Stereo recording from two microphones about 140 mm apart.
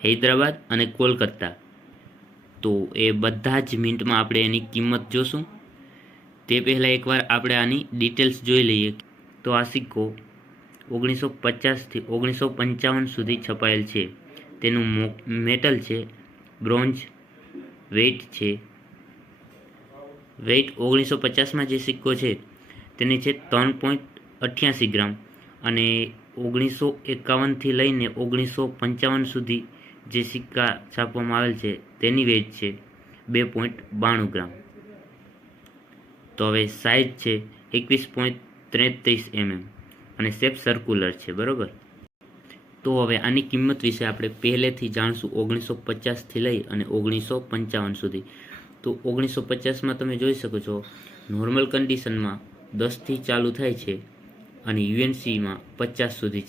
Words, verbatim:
હૈદરાબાદ અને કોલકાતા, તો એ બધા જ મિનિટમાં આપણે એની કિંમત જોશું. તે પહેલાં એકવાર આપણે આની ડિટેલ્સ જોઈ લઈએ. તો આ સિક્કો ઓગણીસો પચાસથી ઓગણીસો પંચાવન સુધી છપાયેલ છે. તેનું મેટલ છે બ્રોન્ઝ, વેઇટ છે વેઇટ ઓગણીસો પચાસમાં જે સિક્કો છે તેને છે ત્રણ પોઈન્ટ અઠ્યાસી ગ્રામ, અને ઓગણીસો એકાવનથી લઈને ઓગણીસો પંચાવન સુધી જે સિક્કા છાપવામાં આવેલ છે તેની વેઇટ છે બે પોઈન્ટ બાણું ગ્રામ. તો હવે સાઇઝ છે એકવીસ પોઈન્ટ ત્રેત્રીસ એમએમ અને શેપ સર્ક્યુલર છે, બરાબર. તો હવે આની કિંમત વિશે આપણે પહેલેથી જાણશું ઓગણીસો પચાસથી લઈ અને ઓગણીસો પંચાવન સુધી. તો ઓગણીસો પચાસમાં તમે જોઈ શકો છો નોર્મલ કન્ડિશનમાં દસથી ચાલુ થાય છે અને યુએનસીમાં પચાસ સુધી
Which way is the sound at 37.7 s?
15° left (ahead or behind).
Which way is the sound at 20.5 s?
5° left (ahead or behind).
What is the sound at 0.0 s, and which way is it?
A man's voice, 15° left (ahead or behind).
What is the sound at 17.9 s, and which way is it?
A man's voice, 15° left (ahead or behind).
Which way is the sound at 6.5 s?
5° left (ahead or behind).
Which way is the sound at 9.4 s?
15° left (ahead or behind).